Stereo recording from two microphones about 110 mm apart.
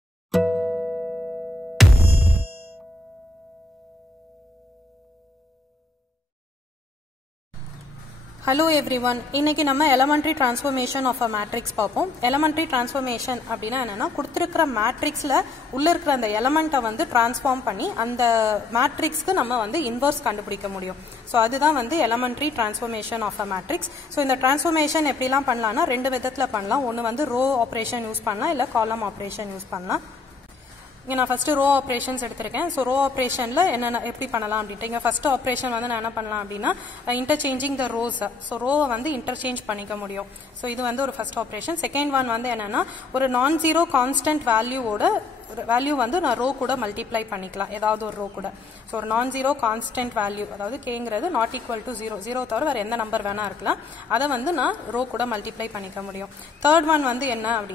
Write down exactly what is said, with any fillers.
Hello everyone. இன்னைக்கு நம்ம elementary transformation of a matrix பாப்போம். Elementary transformation அப்படினா என்னன்னா கொடுத்திருக்கிற மேட்ரிக்ஸ்ல உள்ள இருக்கிற அந்த எலிமெண்ட்டை வந்து டிரான்ஸ்ஃபார்ம் பண்ணி அந்த மேட்ரிக்ஸ்க்கு நம்ம வந்து இன்வர்ஸ் கண்டுபிடிக்க முடியும். சோ அதுதான் வந்து elementary transformation of a matrix. So இந்த டிரான்ஸ்ஃபார்மேஷன் எப்படிலாம் பண்ணலாம்னா ரெண்டு விதத்துல பண்ணலாம். ஒன்னு வந்து ரோ ஆபரேஷன் யூஸ் பண்ணலாம் இல்ல காலம் ஆபரேஷன் யூஸ் பண்ணலாம். இங்க நான் first row operations எடுத்துர்க்கேன். So row ஆபரேஷன்ல என்ன எப்படி பண்ணலாம் அப்படிட்டு இங்க ஃபர்ஸ்ட் ஆபரேஷன் வந்து நான் என்ன பண்ணலாம் அப்படினா இன்டர்சேஞ்சிங் தி ரோஸ். சோ ரோவை வந்து இன்டர்சேஞ்ச் பண்ணிக்க முடியும். சோ இது வந்து ஒரு ஃபர்ஸ்ட் ஆபரேஷன். செகண்ட் ஒன் வந்து என்னன்னா ஒரு நான் ஜீரோ கான்ஸ்டன்ட் வேல்யூவோட வேல்யூ வந்து நான் ரோ கூட மல்டிப்ளை பண்ணிக்கலாம் ஏதாவது ஒரு ரோ கூட. சோ ஒரு நான் ஜீரோ கான்ஸ்டன்ட் வேல்யூ அதாவது கேங்கிறது not equal to zero zero தவிர வேற எந்த நம்பர் வேணா இருக்கலாம் அதை வந்து நான் ரோ கூட மல்டிப்ளை பண்ணிக்க முடியும். தேர்ட் ஒன் வந்து என்ன அப்படி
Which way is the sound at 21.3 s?
20° right (ahead or behind).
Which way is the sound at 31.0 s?
15° right (ahead or behind).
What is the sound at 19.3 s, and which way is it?
A woman's voice, 15° right (ahead or behind).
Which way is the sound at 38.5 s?
15° right (ahead or behind).